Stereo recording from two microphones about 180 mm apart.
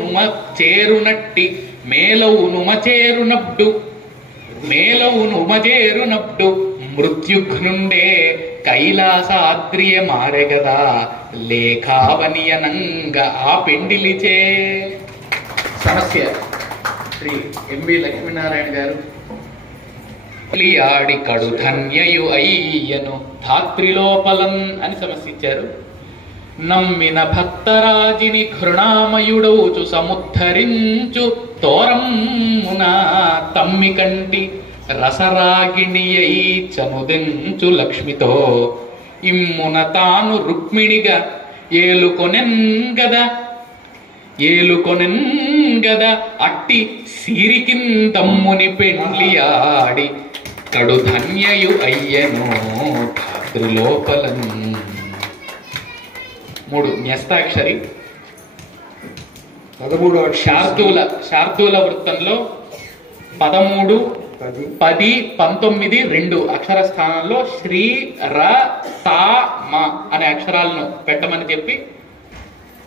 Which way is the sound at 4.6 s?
50° right (ahead or behind).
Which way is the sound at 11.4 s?
55° right (ahead or behind).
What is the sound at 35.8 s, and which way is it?
Mantra, 45° right (ahead or behind).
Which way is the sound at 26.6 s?
30° right (ahead or behind).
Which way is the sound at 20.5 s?
55° right (ahead or behind).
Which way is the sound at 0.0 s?
50° right (ahead or behind).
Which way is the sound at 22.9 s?
30° right (ahead or behind).